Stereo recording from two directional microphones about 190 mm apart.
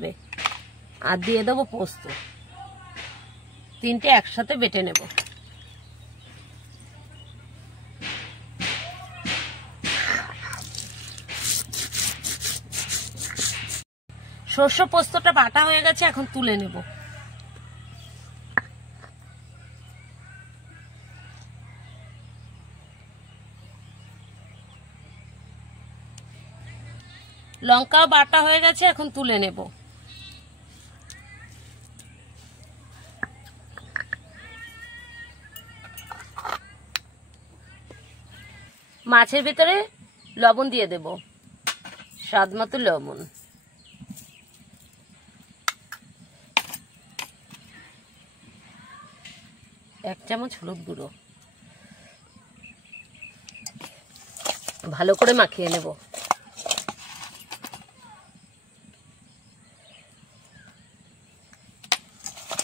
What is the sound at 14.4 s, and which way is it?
Speech, 15° right (ahead or behind).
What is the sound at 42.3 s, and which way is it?
Speech, 15° right (ahead or behind).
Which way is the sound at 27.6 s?
30° right (ahead or behind).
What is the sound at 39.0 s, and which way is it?
Speech, 15° right (ahead or behind).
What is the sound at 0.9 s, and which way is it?
Speech, 15° right (ahead or behind).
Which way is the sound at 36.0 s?
Centre (ahead or behind).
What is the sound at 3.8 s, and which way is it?
Speech, 15° right (ahead or behind).